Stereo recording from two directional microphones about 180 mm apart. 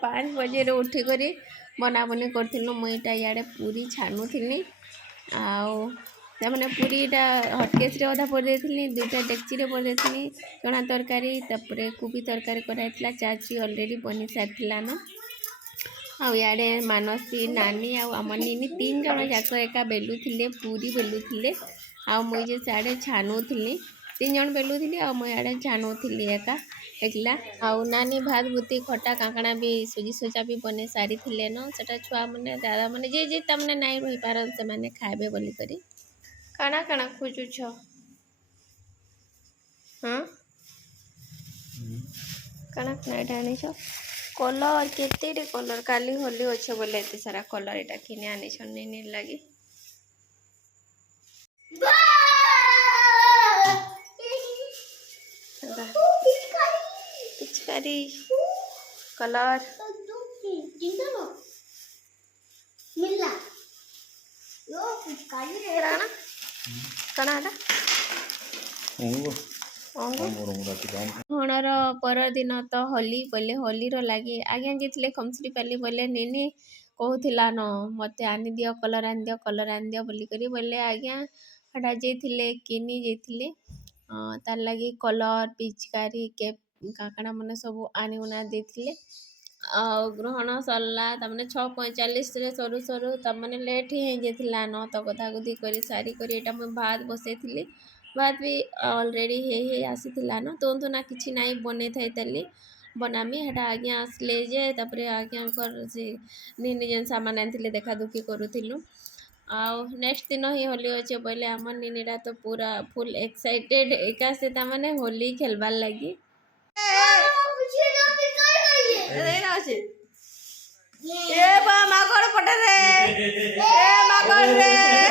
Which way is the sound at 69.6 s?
10° left (ahead or behind).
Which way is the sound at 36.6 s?
15° left (ahead or behind).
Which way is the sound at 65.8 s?
10° left (ahead or behind).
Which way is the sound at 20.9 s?
20° right (ahead or behind).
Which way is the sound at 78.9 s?
20° left (ahead or behind).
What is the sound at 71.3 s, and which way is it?
Speech, 15° right (ahead or behind).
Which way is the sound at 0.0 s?
10° right (ahead or behind).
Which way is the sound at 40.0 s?
15° left (ahead or behind).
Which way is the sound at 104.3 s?
25° right (ahead or behind).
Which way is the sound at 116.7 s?
Centre (ahead or behind).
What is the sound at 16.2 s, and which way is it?
Speech, 20° right (ahead or behind).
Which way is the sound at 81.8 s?
15° right (ahead or behind).